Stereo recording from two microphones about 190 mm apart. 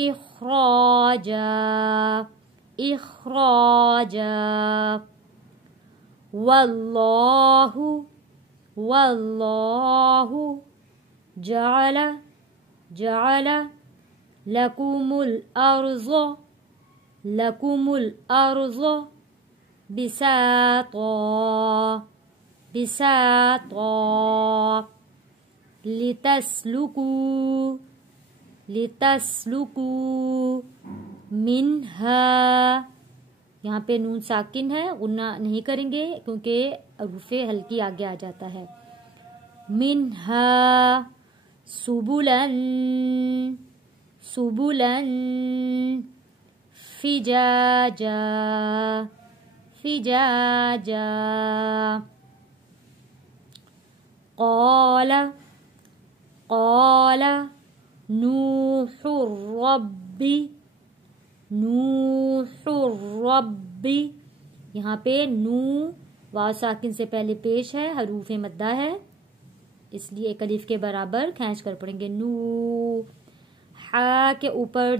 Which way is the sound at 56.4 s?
30° right (ahead or behind).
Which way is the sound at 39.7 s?
25° right (ahead or behind).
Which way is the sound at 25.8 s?
25° right (ahead or behind).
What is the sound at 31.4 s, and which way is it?
A woman's voice, 25° right (ahead or behind).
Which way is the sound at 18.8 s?
30° right (ahead or behind).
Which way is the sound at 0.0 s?
25° right (ahead or behind).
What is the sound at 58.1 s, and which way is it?
A woman's voice, 25° right (ahead or behind).